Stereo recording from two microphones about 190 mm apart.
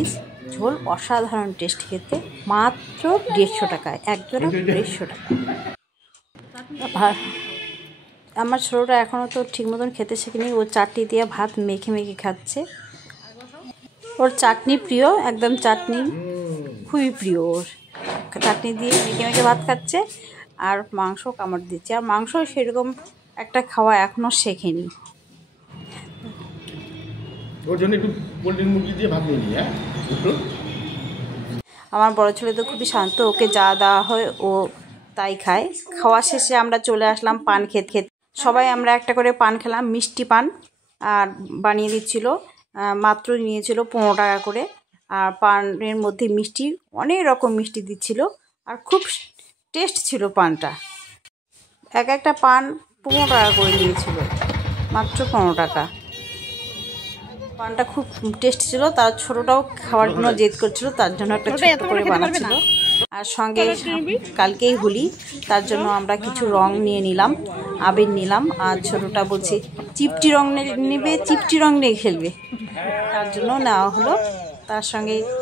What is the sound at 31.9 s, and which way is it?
Speech, centre (ahead or behind).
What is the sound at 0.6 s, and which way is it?
Speech, 5° left (ahead or behind).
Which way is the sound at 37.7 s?
Centre (ahead or behind).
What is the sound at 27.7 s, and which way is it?
A man's voice, 40° left (ahead or behind).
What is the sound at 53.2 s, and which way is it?
Speech, 10° right (ahead or behind).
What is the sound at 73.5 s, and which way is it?
A woman's voice, 5° left (ahead or behind).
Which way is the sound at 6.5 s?
Centre (ahead or behind).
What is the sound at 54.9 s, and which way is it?
Speech, centre (ahead or behind).